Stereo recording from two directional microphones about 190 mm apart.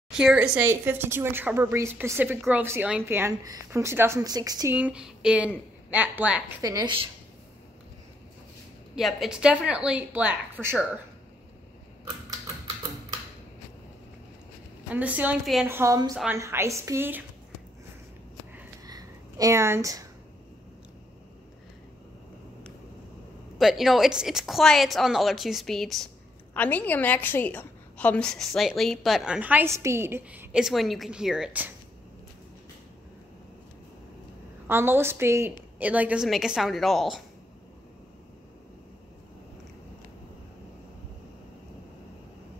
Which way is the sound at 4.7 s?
5° right (ahead or behind).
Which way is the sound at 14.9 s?
10° right (ahead or behind).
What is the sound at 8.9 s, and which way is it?
A woman's voice, centre (ahead or behind).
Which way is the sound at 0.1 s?
5° right (ahead or behind).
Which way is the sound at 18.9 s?
20° right (ahead or behind).